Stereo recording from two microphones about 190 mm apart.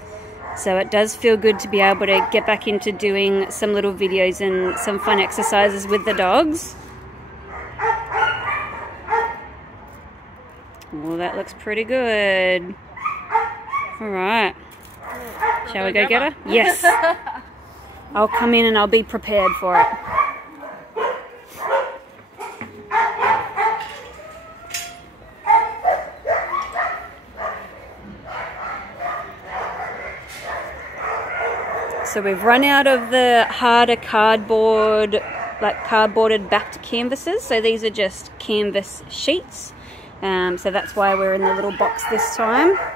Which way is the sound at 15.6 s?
5° right (ahead or behind).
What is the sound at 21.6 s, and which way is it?
Dog, 25° right (ahead or behind).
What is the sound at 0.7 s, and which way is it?
Speech, 5° right (ahead or behind).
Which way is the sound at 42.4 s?
Centre (ahead or behind).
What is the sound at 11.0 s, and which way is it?
Speech, 5° left (ahead or behind).